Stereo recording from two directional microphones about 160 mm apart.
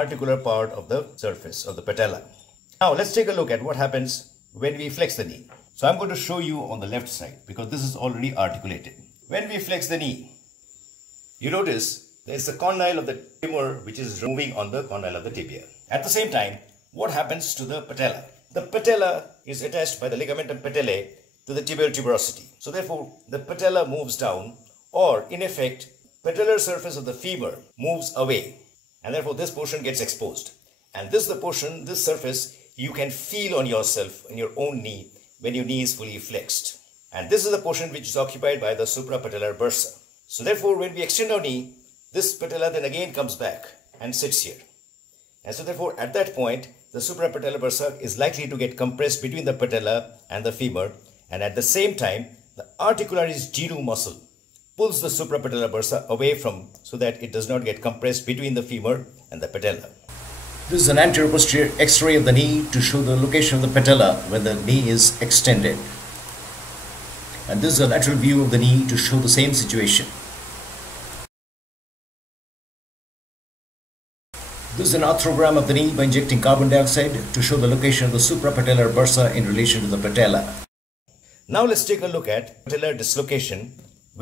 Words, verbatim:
articular part of the surface of the patella. Now let's take a look at what happens when we flex the knee. So I'm going to show you on the left side because this is already articulated. When we flex the knee, you notice there's a condyle of the femur which is moving on the condyle of the tibia. At the same time, what happens to the patella? The patella is attached by the ligamentum patellae to the tibial tuberosity. So therefore, the patella moves down, or in effect, patellar surface of the femur moves away, and therefore this portion gets exposed. And this is the portion, this surface, you can feel on yourself, in your own knee, when your knee is fully flexed. And this is the portion which is occupied by the suprapatellar bursa. So therefore, when we extend our knee, this patella then again comes back and sits here. And so therefore, at that point, the suprapatellar bursa is likely to get compressed between the patella and the femur. And at the same time, the articularis genu muscle pulls the suprapatellar bursa away from, so that it does not get compressed between the femur and the patella. This is an anterior-posterior X-ray of the knee to show the location of the patella when the knee is extended. And this is a lateral view of the knee to show the same situation. This is an arthrogram of the knee by injecting carbon dioxide to show the location of the suprapatellar bursa in relation to the patella. Now let's take a look at patellar dislocation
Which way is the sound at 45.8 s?
5° left (ahead or behind).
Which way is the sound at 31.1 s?
5° left (ahead or behind).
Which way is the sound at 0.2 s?
5° left (ahead or behind).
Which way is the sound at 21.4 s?
5° left (ahead or behind).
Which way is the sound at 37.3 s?
5° left (ahead or behind).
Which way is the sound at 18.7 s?
Centre (ahead or behind).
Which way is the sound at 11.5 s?
15° right (ahead or behind).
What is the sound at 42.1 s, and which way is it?
Speech, 5° left (ahead or behind).